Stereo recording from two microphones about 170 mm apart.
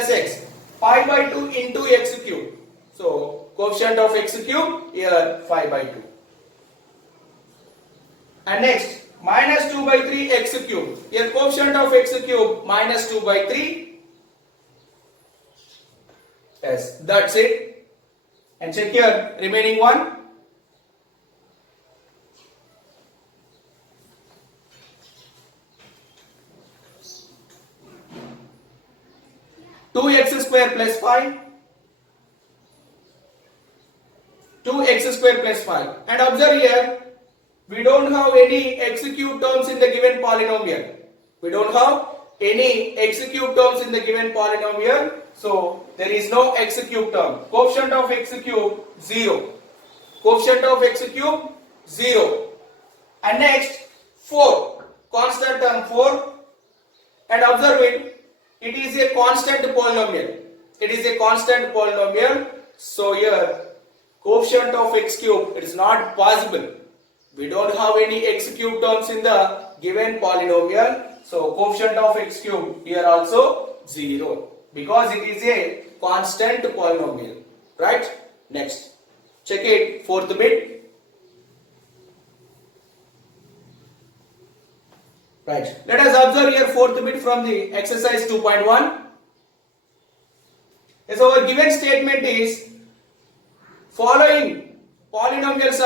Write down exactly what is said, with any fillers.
x, five by two into x cube. So coefficient of x cube here five by two. And next minus two by three x cube. Here coefficient of x cube minus two by three. Yes, that's it. And check here remaining one. two x square plus five. two x square plus five. And observe here, we don't have any x cube terms in the given polynomial. We don't have any x cube terms in the given polynomial. So there is no x cube term. Coefficient of x cube zero. Coefficient of x cube zero. And next four. Constant term four. And observe it. It is a constant polynomial. It is a constant polynomial. So here coefficient of x cube, it is not possible. We don't have any x cube terms in the given polynomial. So coefficient of x cube here also zero. Because it is a constant polynomial. Right? Next. Check it. Fourth bit. Right. Let us observe here fourth bit from the exercise two point one. So our given statement is following polynomials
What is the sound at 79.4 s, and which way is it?
A man's voice, 25° left (ahead or behind).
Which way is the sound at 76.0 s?
25° left (ahead or behind).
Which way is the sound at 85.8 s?
20° left (ahead or behind).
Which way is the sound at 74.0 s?
25° left (ahead or behind).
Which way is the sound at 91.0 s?
20° left (ahead or behind).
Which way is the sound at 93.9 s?
20° left (ahead or behind).